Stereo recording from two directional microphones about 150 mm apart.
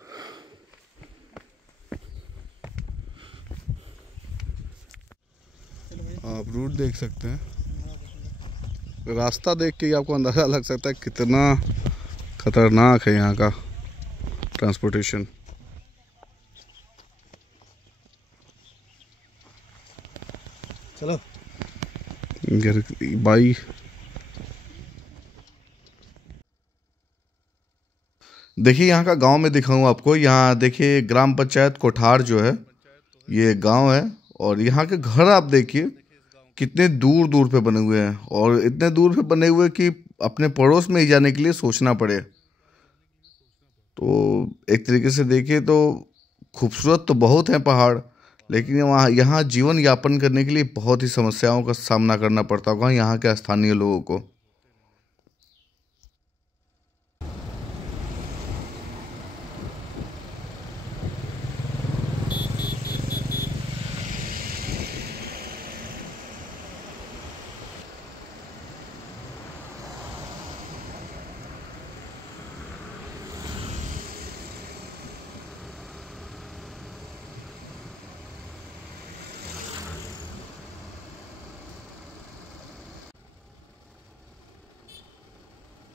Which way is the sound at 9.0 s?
5° right (ahead or behind).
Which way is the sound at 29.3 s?
5° right (ahead or behind).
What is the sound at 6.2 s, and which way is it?
Speech, 5° right (ahead or behind).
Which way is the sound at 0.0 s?
25° right (ahead or behind).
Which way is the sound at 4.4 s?
Centre (ahead or behind).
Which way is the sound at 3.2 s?
35° right (ahead or behind).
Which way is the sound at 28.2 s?
Centre (ahead or behind).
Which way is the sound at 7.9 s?
35° left (ahead or behind).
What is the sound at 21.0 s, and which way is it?
Speech, 45° left (ahead or behind).